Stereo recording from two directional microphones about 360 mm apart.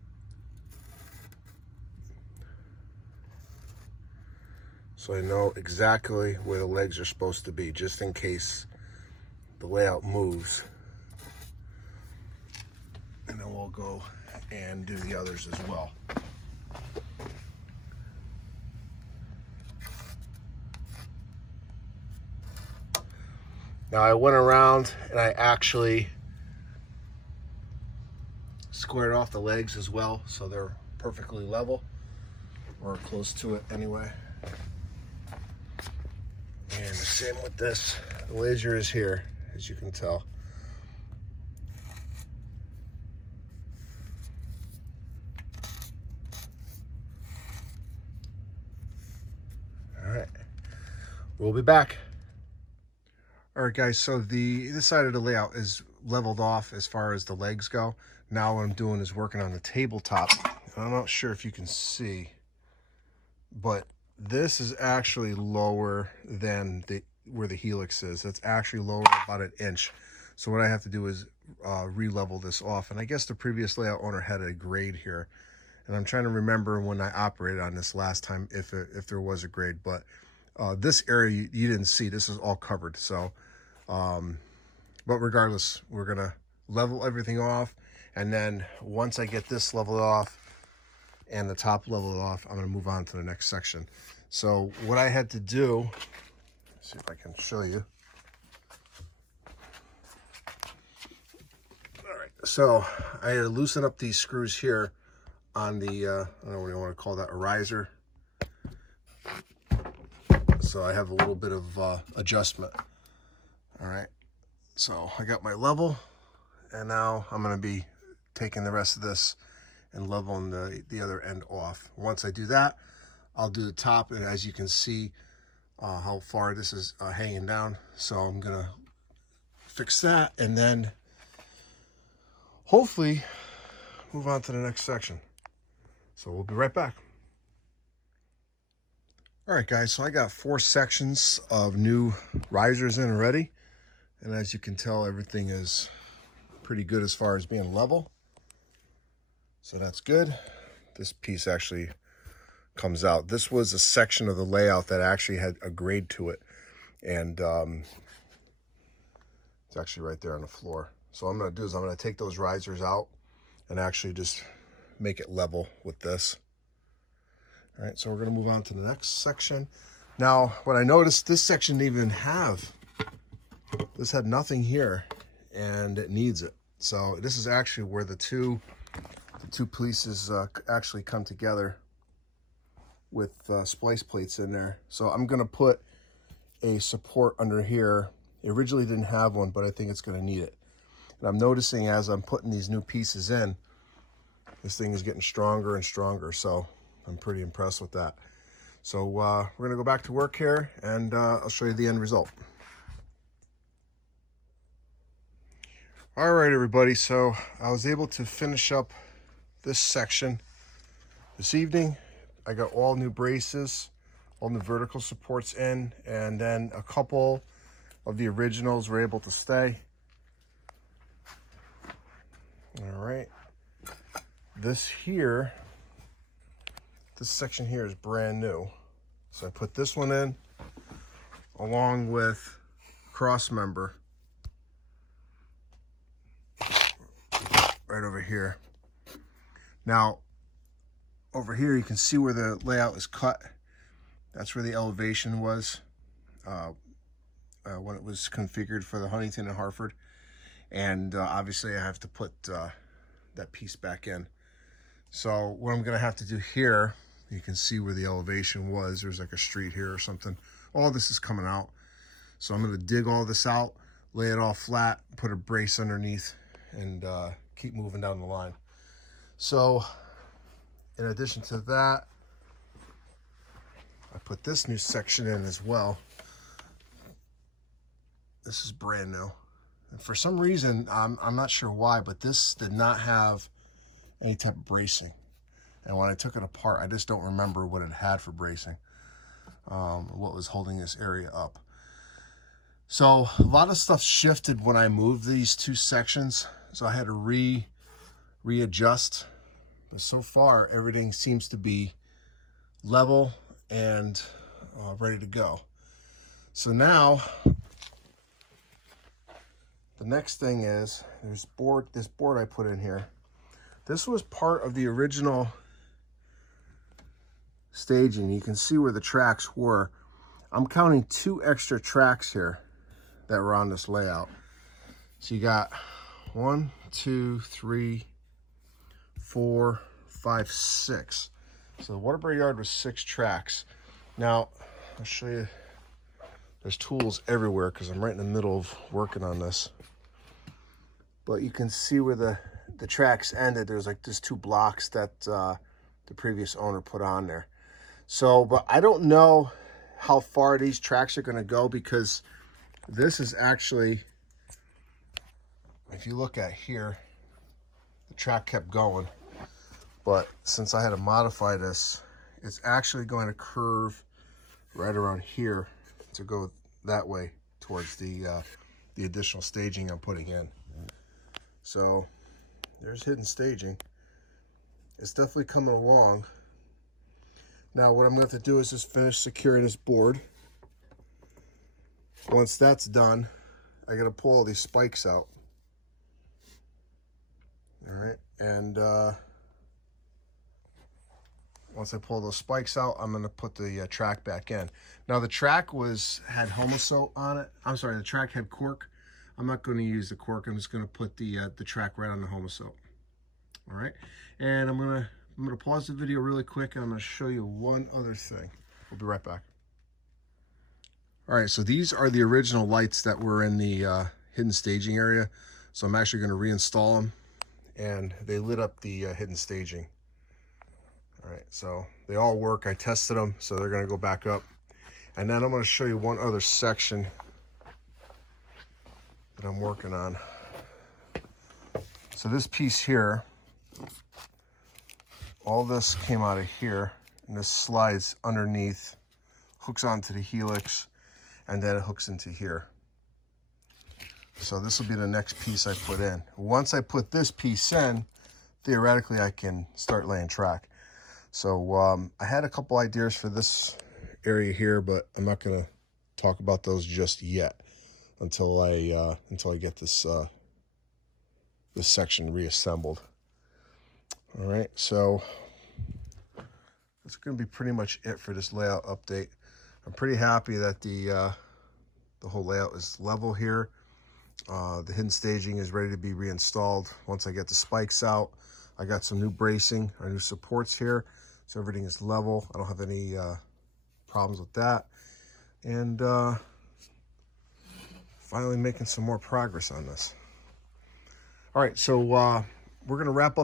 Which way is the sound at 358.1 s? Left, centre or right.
Centre.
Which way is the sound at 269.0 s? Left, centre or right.
Centre.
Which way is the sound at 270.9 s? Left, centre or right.
Centre.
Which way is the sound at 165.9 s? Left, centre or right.
Left.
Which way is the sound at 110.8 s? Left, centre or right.
Centre.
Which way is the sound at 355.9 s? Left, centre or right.
Centre.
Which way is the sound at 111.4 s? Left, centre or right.
Centre.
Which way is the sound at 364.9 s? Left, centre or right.
Centre.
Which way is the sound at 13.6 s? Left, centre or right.
Centre.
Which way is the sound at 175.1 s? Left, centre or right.
Centre.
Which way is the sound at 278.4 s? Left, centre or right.
Centre.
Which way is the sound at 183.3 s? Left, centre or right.
Centre.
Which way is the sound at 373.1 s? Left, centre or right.
Left.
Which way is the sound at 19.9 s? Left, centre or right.
Centre.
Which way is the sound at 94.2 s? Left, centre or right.
Centre.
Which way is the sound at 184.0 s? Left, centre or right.
Left.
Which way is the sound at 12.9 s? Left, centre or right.
Centre.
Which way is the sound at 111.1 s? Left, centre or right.
Left.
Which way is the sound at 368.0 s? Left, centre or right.
Left.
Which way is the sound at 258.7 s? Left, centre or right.
Centre.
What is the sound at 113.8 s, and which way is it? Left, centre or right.
Speech, centre.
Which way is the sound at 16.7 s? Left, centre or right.
Centre.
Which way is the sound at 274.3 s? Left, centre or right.
Centre.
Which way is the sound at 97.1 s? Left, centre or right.
Centre.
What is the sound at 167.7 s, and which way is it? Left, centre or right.
Speech, centre.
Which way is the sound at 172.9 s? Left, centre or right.
Centre.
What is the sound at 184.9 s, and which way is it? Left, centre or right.
Speech, centre.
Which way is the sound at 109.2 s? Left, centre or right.
Centre.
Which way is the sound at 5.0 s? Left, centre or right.
Centre.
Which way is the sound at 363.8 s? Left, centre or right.
Centre.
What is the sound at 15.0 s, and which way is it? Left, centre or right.
Speech, centre.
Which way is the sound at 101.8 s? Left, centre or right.
Centre.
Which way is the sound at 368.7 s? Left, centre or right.
Centre.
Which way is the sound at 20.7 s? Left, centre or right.
Centre.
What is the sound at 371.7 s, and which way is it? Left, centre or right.
Speech, left.